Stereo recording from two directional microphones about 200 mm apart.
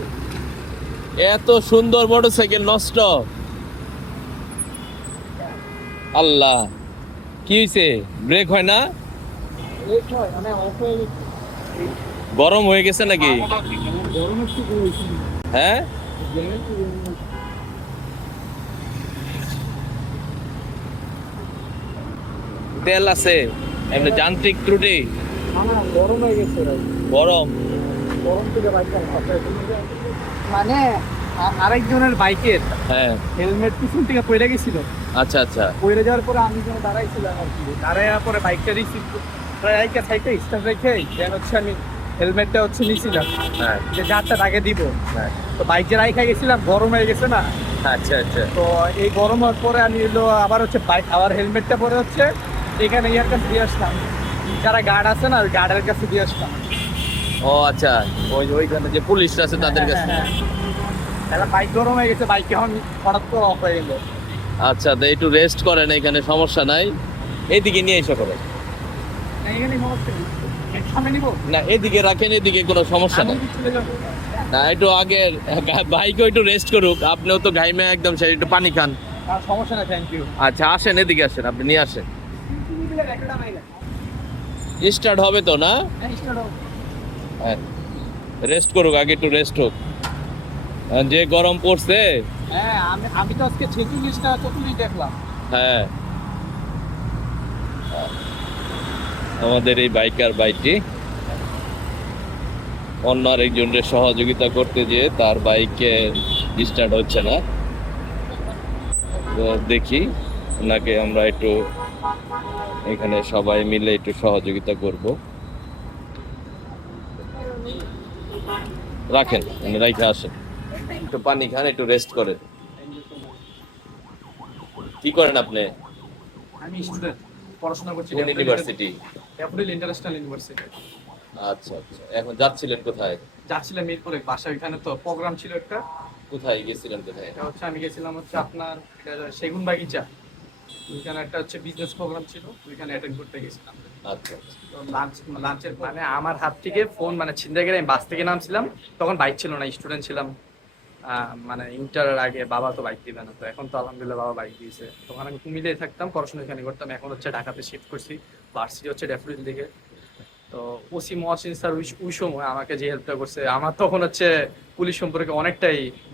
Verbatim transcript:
এত সুন্দর মোটরসাইকেল নষ্ট। আল্লাহ, কি হয়েছে? ব্রেক হয় না? গরম হয়ে গেছে নাকি? হ্যাঁ, তেল আছে এমনি যান্ত্রিক ত্রুটি। গরম হয়ে গেছে, গরম গরম থেকে মানে আরেকজনের বাইকের হ্যাঁ হেলমেট পিছন থেকে পড়ে গেছিল। আচ্ছা আচ্ছা, পড়ে যাওয়ার পরে আমি যখন দাঁড়াইছিলাম আর কি, দাঁড়ানোর পরে বাইকটা রিসিভ প্রায় একটা সাইডটা স্টার্ট রেখে দেন হচ্ছে আমি হেলমেটটা হচ্ছে নিয়েছিলাম হ্যাঁ যে যারটা তাকে দিব। হ্যাঁ, তো বাইকে রাইখা গেছিলাম, গরম হয়ে গেছে না। আচ্ছা আচ্ছা, তো এই গরম হওয়ার পরে আমি এলো আবার হচ্ছে বাইক আবার হেলমেটটা পরে হচ্ছে এখানে ইয়ার কাছে দিয়ে আসলাম, যারা গার্ড আছে না ওই গার্ডের কাছে দিয়ে আসলাম। ও আচ্ছা, ওই ওইখানে যে পুলিশ আছে তাদের কাছে। তাহলে বাইক গরম হয়ে গেছে, বাইক এখন হঠাৎ করে অফ হয়ে গেল। আচ্ছা, তো একটু রেস্ট করেন, এখানে সমস্যা নাই। এইদিকে নিয়ে এসে করে না, এখানে সমস্যা নেই, সামনে নিব না, এদিকে রাখেন, এদিকে কোনো সমস্যা নেই। না, একটু আগে বাইকও একটু রেস্ট করুক, আপনিও তো ঘাইমে একদম সেই একটু পানি খান। সমস্যা না, থ্যাংক ইউ। আচ্ছা, আসেন, এদিকে আসেন, আপনি নিয়ে আসেন। স্টার্ট হবে তো না? হ্যাঁ, রেস্ট করুক, আগে একটু রেস্ট হোক, যে গরম পড়ছে। হ্যাঁ, আমি আমি তো আজকে ছেচল্লিশটা চতুর্থ দেখলাম। হ্যাঁ, আমাদের এই বাইকার বাইকটি অন্য আরেকজনের সহযোগিতা করতে গিয়ে তার বাইকে স্টার্ট হচ্ছে না, তো দেখি ওনাকে আমরা একটু এখানে সবাই মিলে একটু সহযোগিতা করব। রাখেন, রাইখে আসেন, একটু পানি খান, একটু রেস্ট করেন। কি করেন আপনি? আমি স্টুডেন্ট, পড়াশোনা করছি ইউনিভার্সিটি, এপ্রিল ইন্টারন্যাশনাল ইউনিভার্সিটি। আচ্ছা আচ্ছা, এখন যাচ্ছিলেন কোথায়? যাচ্ছিলাম মিরপুরে, বাসা ওইখানে তো প্রোগ্রাম ছিল একটা। কোথায় গেছিলেন? কোথায়? এটা হচ্ছে আমি গেছিলাম হচ্ছে আপনার সেগুন বাগিচা, ওইখানে একটা হচ্ছে বিজনেস প্রোগ্রাম ছিল, ওইখানে অ্যাটেন্ড করতে গেছিলাম। আচ্ছা, তো লাঞ্চ লাঞ্চের মানে আমার হাত থেকে ফোন মানে ছিনতে গেলে আমি বাস থেকে নামছিলাম, তখন বাইক ছিল না, স্টুডেন্ট ছিলাম, মানে ইন্টারের আগে। বাবা তো বাইক দিবে না, তো এখন তো আলহামদুলিল্লাহ বাবা বাইক দিয়েছে। তখন আমি কুমিল্লায় থাকতাম, পড়াশোনা এখানে করতাম, এখন হচ্ছে ঢাকাতে শিফট করছি, ভার্সিটি হচ্ছে ড্যাফোডিল দিকে। তো ওসি মহসিন স্যার ওই সময় আমাকে যে হেল্পটা করছে, আমার তখন হচ্ছে পুলিশ সম্পর্কে অনেকটাই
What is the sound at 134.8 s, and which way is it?
Speech, 5° left (ahead or behind).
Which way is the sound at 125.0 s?
20° left (ahead or behind).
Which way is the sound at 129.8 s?
10° left (ahead or behind).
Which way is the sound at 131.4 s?
20° left (ahead or behind).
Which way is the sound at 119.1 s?
30° left (ahead or behind).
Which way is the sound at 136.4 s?
25° left (ahead or behind).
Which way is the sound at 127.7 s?
20° left (ahead or behind).